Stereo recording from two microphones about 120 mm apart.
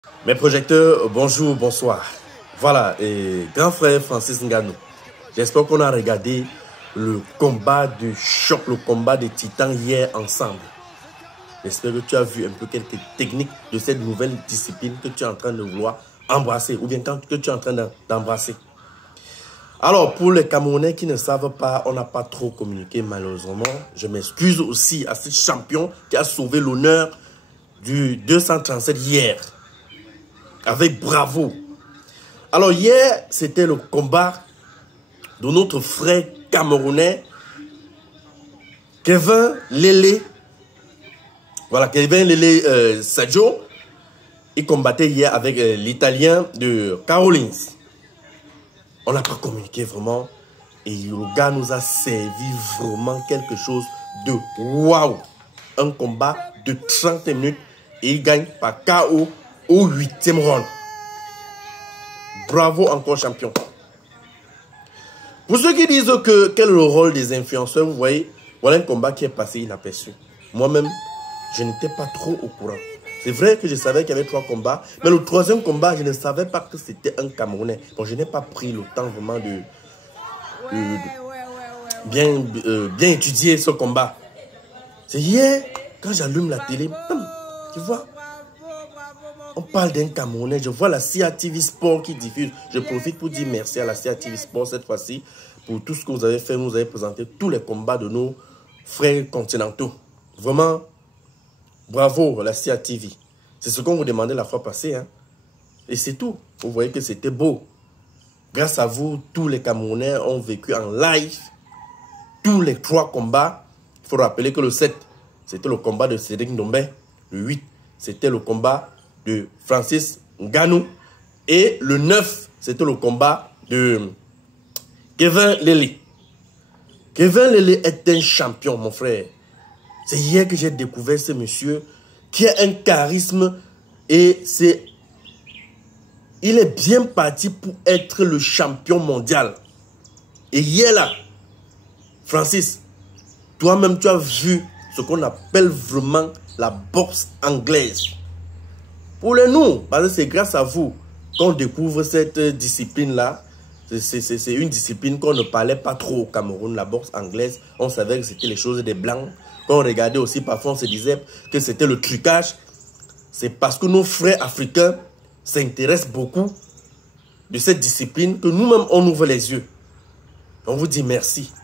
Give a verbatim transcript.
Mes projecteurs, bonjour, bonsoir. Voilà, et grand frère Francis Ngannou. J'espère qu'on a regardé le combat de choc, le combat des titans hier ensemble. J'espère que tu as vu un peu quelques techniques de cette nouvelle discipline que tu es en train de vouloir embrasser, ou bien que tu es en train d'embrasser. Alors, pour les Camerounais qui ne savent pas, on n'a pas trop communiqué malheureusement. Je m'excuse aussi à ce champion qui a sauvé l'honneur du deux cent trente-sept hier. Avec bravo. Alors hier, c'était le combat de notre frère camerounais Kevin Lélé. Voilà, Kevin Lélé euh, Sadio. Il combattait hier avec euh, l'Italien de Carolines. On n'a pas communiqué vraiment. Et le gars nous a servi vraiment quelque chose de waouh. Un combat de trente minutes. Et il gagne par K O au huitième round. Bravo encore champion. Pour ceux qui disent que quel est le rôle des influenceurs, vous voyez, voilà un combat qui est passé inaperçu. Moi-même, je n'étais pas trop au courant. C'est vrai que je savais qu'il y avait trois combats, mais le troisième combat, je ne savais pas que c'était un Camerounais. Bon, je n'ai pas pris le temps vraiment de, de, de bien, euh, bien étudier ce combat. C'est hier, quand j'allume la télé, tu vois, on parle d'un Camerounais, je vois la C A T V Sport qui diffuse. Je profite pour dire merci à la C A T V Sport cette fois-ci pour tout ce que vous avez fait. Vous avez présenté tous les combats de nos frères continentaux. Vraiment, bravo la C A T V. C'est ce qu'on vous demandait la fois passée. Hein. Et c'est tout. Vous voyez que c'était beau. Grâce à vous, tous les Camerounais ont vécu en live tous les trois combats. Il faut rappeler que le sept, c'était le combat de Cédric Ndombé. Le huit, c'était le combat de Francis Ngannou. Et le neuf, c'était le combat de Kevin Lélé. Kevin Lélé est un champion, mon frère. C'est hier que j'ai découvert ce monsieur qui a un charisme et c'est... il est bien parti pour être le champion mondial. Et hier là, Francis, toi-même tu as vu ce qu'on appelle vraiment la boxe anglaise. Pour les nous, parce que c'est grâce à vous qu'on découvre cette discipline-là. C'est une discipline qu'on ne parlait pas trop au Cameroun, la boxe anglaise. On savait que c'était les choses des Blancs. Quand on regardait aussi, parfois on se disait que c'était le trucage. C'est parce que nos frères africains s'intéressent beaucoup de cette discipline que nous-mêmes, on ouvre les yeux. On vous dit merci.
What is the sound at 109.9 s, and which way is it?
Speech, 25° left (ahead or behind).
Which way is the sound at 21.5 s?
20° left (ahead or behind).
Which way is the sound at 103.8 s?
30° left (ahead or behind).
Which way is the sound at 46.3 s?
30° left (ahead or behind).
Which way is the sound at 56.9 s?
20° left (ahead or behind).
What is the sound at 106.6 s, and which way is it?
Speech, 25° left (ahead or behind).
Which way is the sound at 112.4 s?
25° left (ahead or behind).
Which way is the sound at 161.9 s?
25° left (ahead or behind).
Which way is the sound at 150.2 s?
20° left (ahead or behind).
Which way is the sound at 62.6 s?
10° left (ahead or behind).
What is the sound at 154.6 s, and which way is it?
Speech, 20° left (ahead or behind).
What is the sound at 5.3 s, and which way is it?
Speech, 15° left (ahead or behind).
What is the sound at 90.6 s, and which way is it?
Speech, 20° left (ahead or behind).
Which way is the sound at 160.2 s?
20° left (ahead or behind).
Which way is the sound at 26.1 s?
20° left (ahead or behind).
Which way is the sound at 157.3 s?
20° left (ahead or behind).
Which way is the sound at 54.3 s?
10° left (ahead or behind).